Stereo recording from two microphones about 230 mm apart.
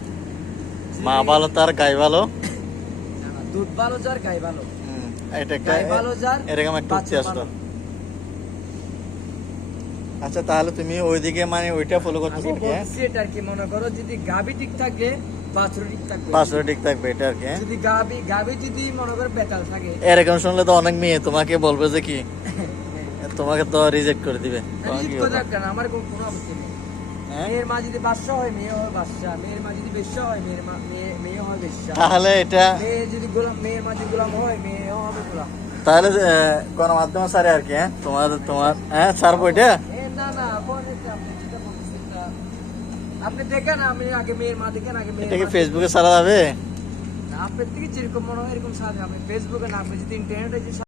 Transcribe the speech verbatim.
মা ভালো তার গাই ভালো, দুধ ভালো যার গাই ভালো। হুম, এটা একটা ভালো যার এরকম একটা চেষ্টা। আচ্ছা, তাহলে তুমি ওইদিকে মানে ওইটা ফলো করতেছো কি? এটা আর কি মনে করো যদি গাবি ঠিক থাকে বাছুর ঠিক থাকবে, বাছুর ঠিক থাকবে এটা আর কি। যদি গাবি গাবি যদি মনে করো বেতাল থাকে, এরকম শুনলে তো অনেক মেয়ে তোমাকে বলবে যে কি তোমাকে তো রিজেক্ট করে দিবে। রিজেক্ট করে রাখেন, আমার কোনো আপত্তি নেই। মেয়ের মা যদি বাদশা হয় মেয়ে হয় বাদশা, মেয়ের মা যদি বেশ্যা হয় মেয়ের মা মেয়ে হয় বেশ্যা। তাহলে এটা মেয়ে যদি গোলাম, মেয়ের মা যদি গোলাম হয় মেয়েও হবে গোলাম। তাহলে গণমাধ্যম সারে আর কি। হ্যাঁ তোমার তোমার হ্যাঁ ছাড়বো এটা। না না আপনি দেখেন, আমি আগে মেয়ের মা দেখেন আগে। এটাকে ফেসবুকে ছাড়া যাবে? আপনার থেকে যেরকম মনে হয় এরকম ছাড়া যাবে ফেসবুকে না, আপনি যদি ইন্টারনেটে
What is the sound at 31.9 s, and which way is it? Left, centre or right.
Speech, centre.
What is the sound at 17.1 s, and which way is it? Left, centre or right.
Speech, centre.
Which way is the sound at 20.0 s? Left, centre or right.
Centre.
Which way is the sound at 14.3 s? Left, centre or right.
Right.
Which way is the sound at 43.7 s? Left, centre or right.
Centre.